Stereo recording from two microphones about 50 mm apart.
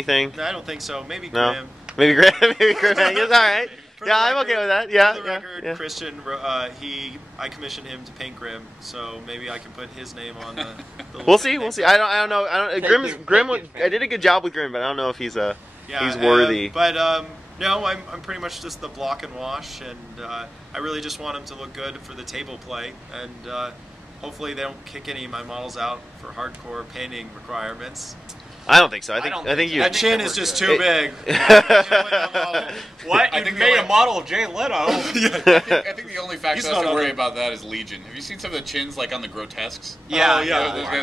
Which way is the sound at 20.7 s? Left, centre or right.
Centre.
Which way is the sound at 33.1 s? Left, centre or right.
Centre.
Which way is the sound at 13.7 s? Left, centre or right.
Centre.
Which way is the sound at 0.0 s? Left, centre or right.
Centre.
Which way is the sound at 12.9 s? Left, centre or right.
Centre.